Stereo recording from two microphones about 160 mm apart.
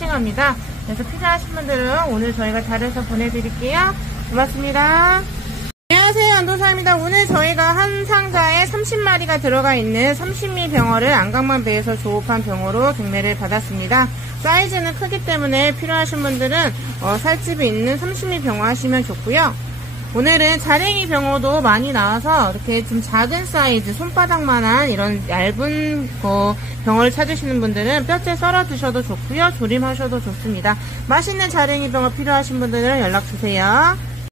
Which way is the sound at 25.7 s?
Centre (ahead or behind).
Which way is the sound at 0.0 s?
Centre (ahead or behind).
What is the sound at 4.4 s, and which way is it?
A woman's voice, 20° right (ahead or behind).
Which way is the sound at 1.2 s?
15° right (ahead or behind).